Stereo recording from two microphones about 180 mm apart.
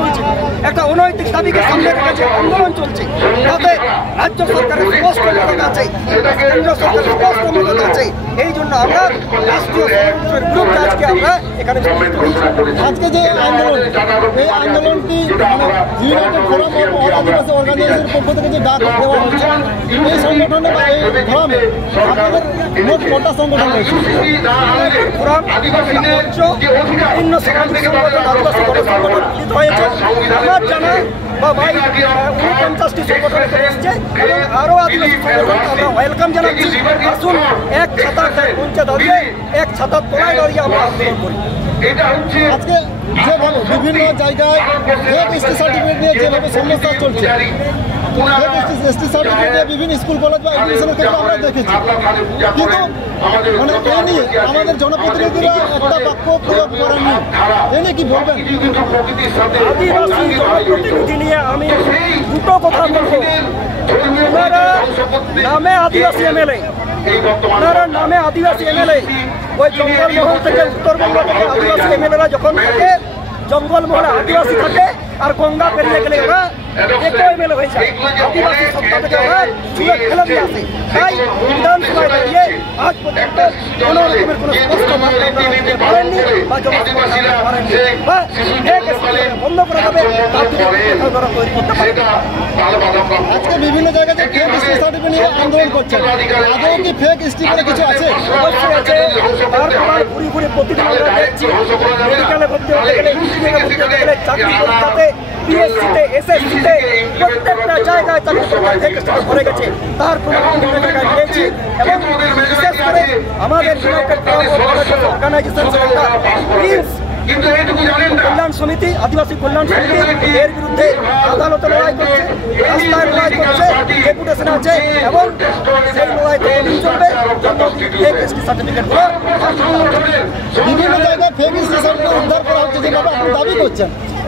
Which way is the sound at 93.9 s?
75° left (ahead or behind).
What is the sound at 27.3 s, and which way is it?
Speech, centre (ahead or behind).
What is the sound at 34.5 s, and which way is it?
Speech, centre (ahead or behind).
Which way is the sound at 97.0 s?
70° left (ahead or behind).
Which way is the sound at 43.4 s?
45° left (ahead or behind).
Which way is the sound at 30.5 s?
Centre (ahead or behind).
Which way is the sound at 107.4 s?
5° right (ahead or behind).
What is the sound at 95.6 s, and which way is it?
Speech, 65° left (ahead or behind).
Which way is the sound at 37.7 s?
Centre (ahead or behind).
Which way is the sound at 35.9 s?
Centre (ahead or behind).